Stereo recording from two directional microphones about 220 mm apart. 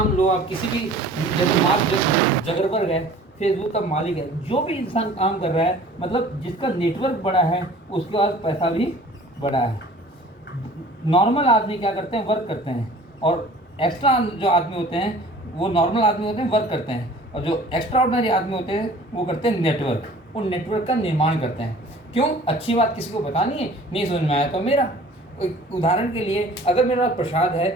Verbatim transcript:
हम लोग आप किसी भी जैसे मार्क जगरबर्ग है, फेसबुक का मालिक है, जो भी इंसान काम कर रहा है, मतलब जिसका नेटवर्क बड़ा है उसके पास पैसा भी बड़ा है। नॉर्मल आदमी क्या करते हैं, वर्क करते हैं, और एक्स्ट्रा जो आदमी होते हैं वो नॉर्मल आदमी होते हैं, वर्क करते हैं, और जो एक्स्ट्रा ऑर्डिनरी आदमी होते हैं वो करते हैं नेटवर्क, उन नेटवर्क का निर्माण करते हैं। क्यों? अच्छी बात किसी को बतानी है, नहीं समझ में आया तो मेरा उदाहरण के लिए अगर मेरा प्रसाद है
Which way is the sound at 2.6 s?
25° left (ahead or behind).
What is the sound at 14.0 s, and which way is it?
A man's voice, 25° left (ahead or behind).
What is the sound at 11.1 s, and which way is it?
Speech, 25° left (ahead or behind).